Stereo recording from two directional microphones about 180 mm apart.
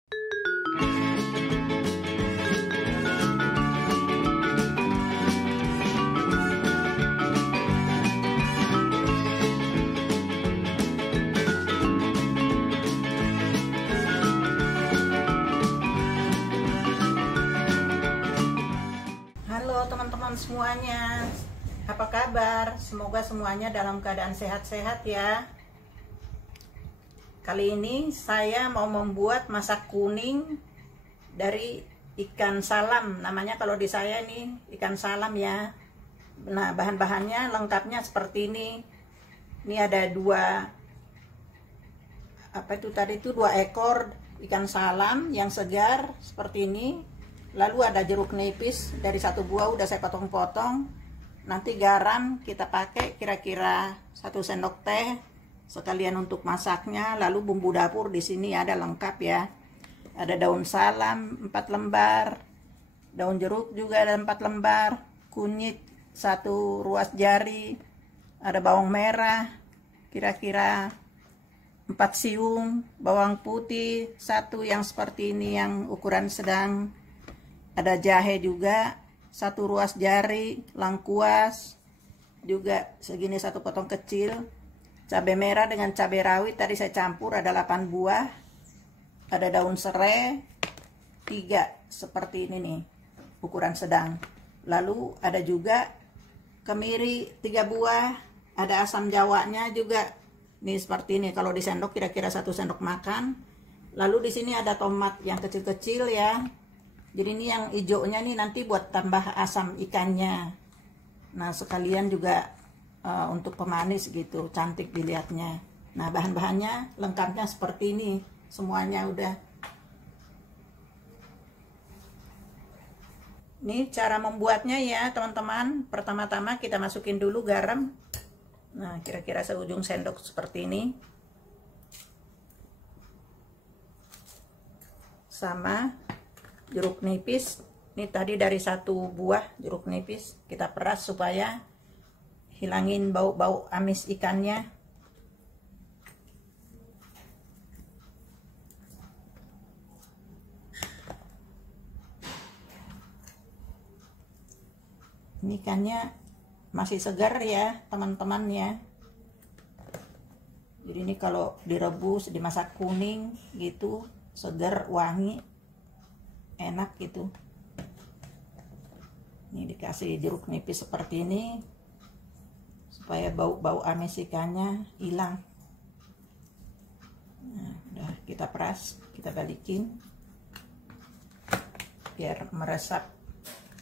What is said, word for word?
Halo teman-teman semuanya, apa kabar? Semoga semuanya dalam keadaan sehat-sehat ya. Kali ini saya mau membuat masak kuning dari ikan salam. Namanya kalau di saya ini ikan salam ya. Nah, bahan-bahannya lengkapnya seperti ini. Ini ada dua, apa itu tadi itu dua ekor ikan salam yang segar seperti ini. Lalu ada jeruk nipis dari satu buah, udah saya potong-potong. Nanti garam kita pakai kira-kira satu sendok teh sekalian untuk masaknya. Lalu bumbu dapur di sini ada lengkap ya. Ada daun salam empat lembar, daun jeruk juga ada empat lembar, kunyit satu ruas jari, ada bawang merah kira-kira empat siung, bawang putih satu yang seperti ini yang ukuran sedang. Ada jahe juga satu ruas jari, lengkuas juga segini satu potong kecil, cabai merah dengan cabai rawit tadi saya campur ada delapan buah, ada daun serai tiga seperti ini nih ukuran sedang. Lalu ada juga kemiri tiga buah, ada asam jawanya juga nih seperti ini, kalau di sendok kira-kira satu sendok makan. Lalu di sini ada tomat yang kecil-kecil ya. Jadi ini yang hijaunya nih nanti buat tambah asam ikannya. Nah sekalian juga uh, untuk pemanis gitu, cantik dilihatnya. Nah bahan-bahannya lengkapnya seperti ini, semuanya udah. Ini cara membuatnya ya teman-teman. Pertama-tama kita masukin dulu garam. Nah kira-kira seujung sendok seperti ini. Sama jeruk nipis, ini tadi dari satu buah jeruk nipis kita peras supaya hilangin bau-bau amis ikannya. Ini ikannya masih segar ya teman-teman ya. Jadi ini kalau direbus, dimasak kuning gitu, segar, wangi, enak gitu. Ini dikasih jeruk nipis seperti ini supaya bau-bau amis ikannya hilang. Nah, udah kita peras, kita balikin biar meresap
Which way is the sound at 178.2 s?
30° left (ahead or behind).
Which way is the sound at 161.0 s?
30° left (ahead or behind).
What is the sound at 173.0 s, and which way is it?
Speech, 35° left (ahead or behind).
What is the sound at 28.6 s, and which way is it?
Speech, centre (ahead or behind).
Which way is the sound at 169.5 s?
35° left (ahead or behind).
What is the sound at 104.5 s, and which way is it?
A woman's voice, 15° left (ahead or behind).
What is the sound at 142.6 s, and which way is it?
Speech, centre (ahead or behind).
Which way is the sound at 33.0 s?
Centre (ahead or behind).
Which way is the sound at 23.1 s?
Centre (ahead or behind).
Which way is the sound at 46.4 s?
25° left (ahead or behind).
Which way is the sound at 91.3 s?
15° left (ahead or behind).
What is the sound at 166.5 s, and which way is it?
Speech, 25° left (ahead or behind).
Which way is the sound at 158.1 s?
35° left (ahead or behind).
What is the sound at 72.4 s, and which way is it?
Speech, centre (ahead or behind).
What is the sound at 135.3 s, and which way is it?
Speech, 15° left (ahead or behind).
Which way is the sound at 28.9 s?
10° left (ahead or behind).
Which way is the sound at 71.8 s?
15° left (ahead or behind).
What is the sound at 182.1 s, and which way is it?
Speech, 15° left (ahead or behind).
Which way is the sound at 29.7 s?
Centre (ahead or behind).